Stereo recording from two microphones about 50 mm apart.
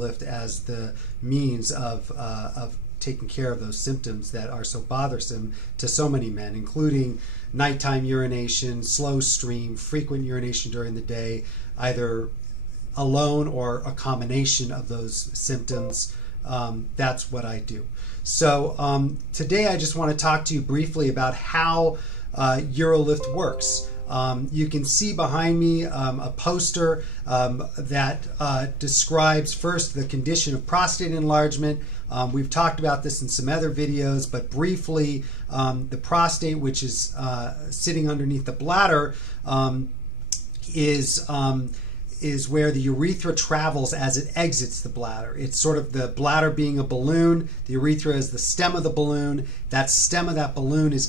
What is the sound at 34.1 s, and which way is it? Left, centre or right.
Speech, left.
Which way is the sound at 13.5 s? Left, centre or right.
Centre.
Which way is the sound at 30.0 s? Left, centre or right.
Left.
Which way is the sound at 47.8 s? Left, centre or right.
Left.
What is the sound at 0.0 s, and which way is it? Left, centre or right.
Speech, left.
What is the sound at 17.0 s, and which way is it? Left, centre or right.
Speech, left.